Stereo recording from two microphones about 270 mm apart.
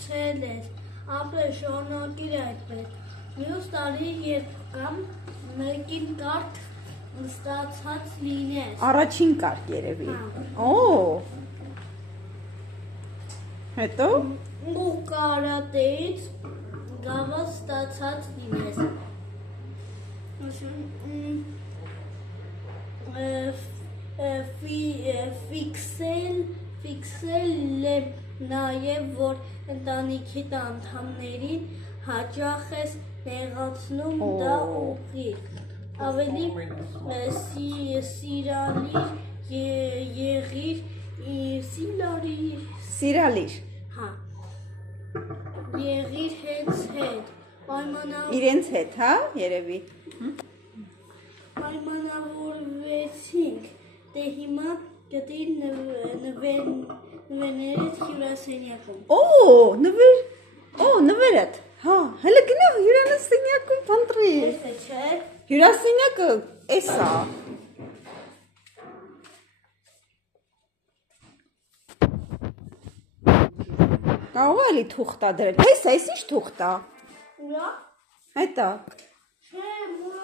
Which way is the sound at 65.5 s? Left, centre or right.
Centre.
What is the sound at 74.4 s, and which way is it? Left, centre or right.
A woman's voice, centre.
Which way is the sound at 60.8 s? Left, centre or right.
Right.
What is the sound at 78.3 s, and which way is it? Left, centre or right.
Speech, centre.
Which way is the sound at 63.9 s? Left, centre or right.
Centre.